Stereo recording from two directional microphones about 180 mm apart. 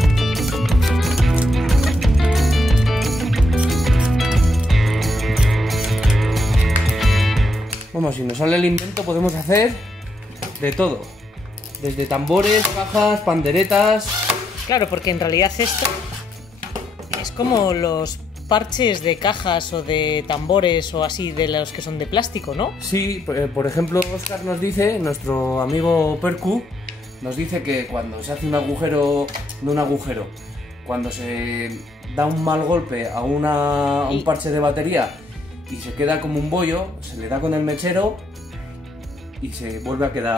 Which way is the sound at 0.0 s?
Centre (ahead or behind).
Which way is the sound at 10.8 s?
5° left (ahead or behind).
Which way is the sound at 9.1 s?
15° left (ahead or behind).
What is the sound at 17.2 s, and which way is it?
Speech, 20° left (ahead or behind).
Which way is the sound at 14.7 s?
20° left (ahead or behind).